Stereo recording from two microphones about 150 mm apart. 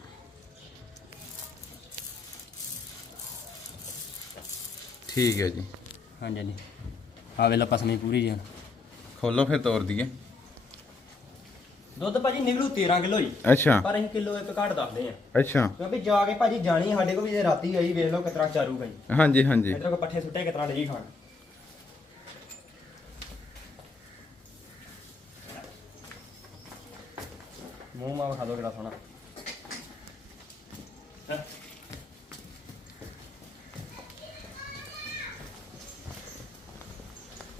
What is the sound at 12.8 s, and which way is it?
Speech, 35° left (ahead or behind).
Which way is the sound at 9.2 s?
5° left (ahead or behind).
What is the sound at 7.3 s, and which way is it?
A man's voice, 90° left.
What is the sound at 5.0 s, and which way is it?
Speech, 20° left (ahead or behind).